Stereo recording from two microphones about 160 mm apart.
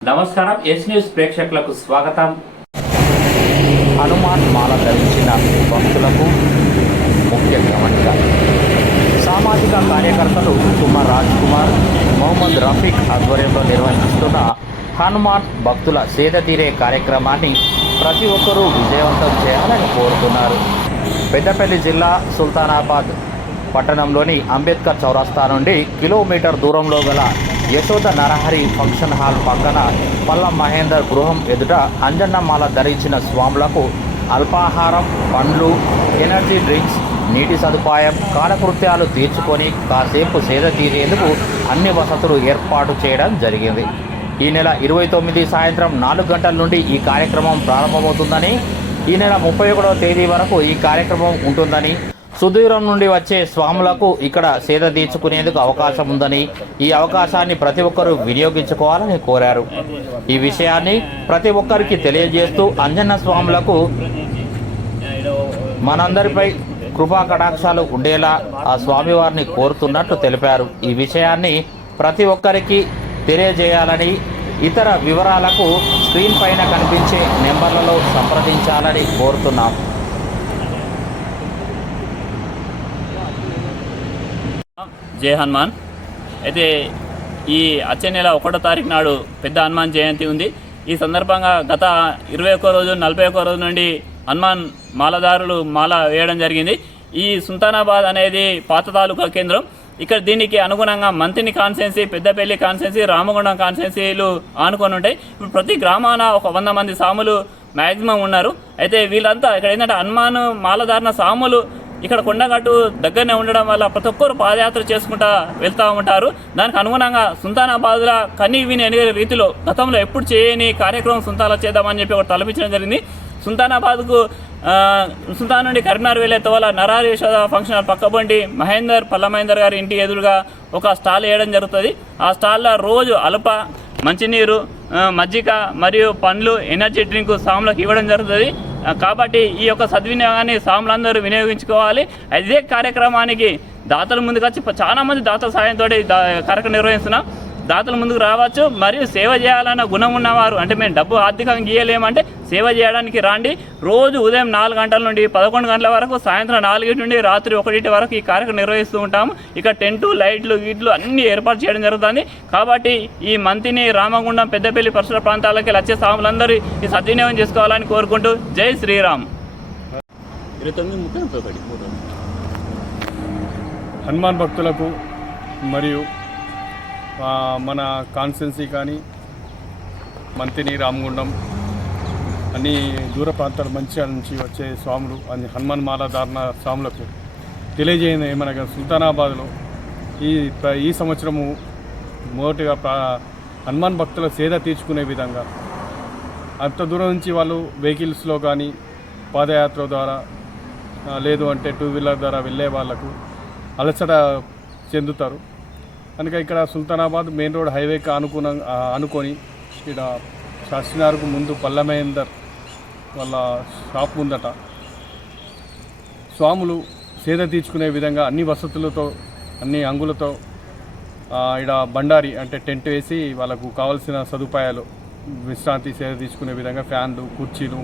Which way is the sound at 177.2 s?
Centre (ahead or behind).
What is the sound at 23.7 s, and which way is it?
Speech, 20° left (ahead or behind).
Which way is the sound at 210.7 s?
Centre (ahead or behind).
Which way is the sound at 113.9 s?
Centre (ahead or behind).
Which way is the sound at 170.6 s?
40° left (ahead or behind).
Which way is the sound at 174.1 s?
Centre (ahead or behind).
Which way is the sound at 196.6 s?
Centre (ahead or behind).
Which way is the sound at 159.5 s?
Centre (ahead or behind).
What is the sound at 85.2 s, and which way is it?
Speech, centre (ahead or behind).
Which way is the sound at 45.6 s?
20° left (ahead or behind).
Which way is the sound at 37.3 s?
20° left (ahead or behind).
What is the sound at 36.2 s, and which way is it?
Speech, 70° left (ahead or behind).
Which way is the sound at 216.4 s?
Centre (ahead or behind).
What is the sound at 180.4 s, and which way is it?
A man's voice, 5° left (ahead or behind).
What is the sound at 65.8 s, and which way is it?
A man's voice, 20° left (ahead or behind).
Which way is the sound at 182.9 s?
5° left (ahead or behind).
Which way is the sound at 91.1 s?
Centre (ahead or behind).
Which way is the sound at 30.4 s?
20° left (ahead or behind).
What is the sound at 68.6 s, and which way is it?
A man's voice, 20° left (ahead or behind).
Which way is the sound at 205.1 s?
Centre (ahead or behind).